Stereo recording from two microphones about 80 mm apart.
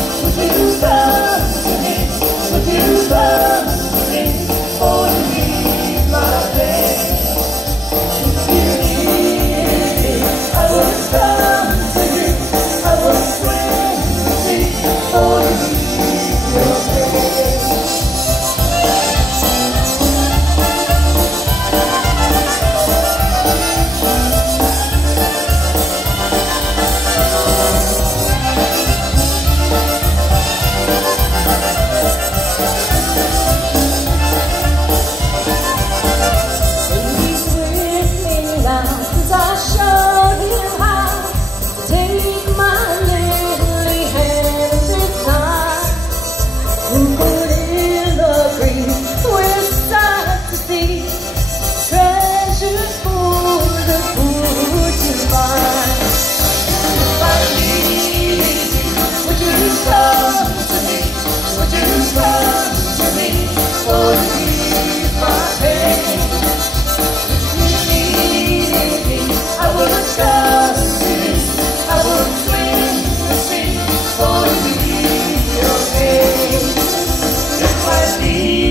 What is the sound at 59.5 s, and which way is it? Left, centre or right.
Music, centre.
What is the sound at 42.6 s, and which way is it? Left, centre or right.
Music, right.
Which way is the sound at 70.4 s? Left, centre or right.
Centre.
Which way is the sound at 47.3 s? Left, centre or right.
Right.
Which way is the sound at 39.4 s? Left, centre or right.
Right.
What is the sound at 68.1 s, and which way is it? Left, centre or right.
Music, right.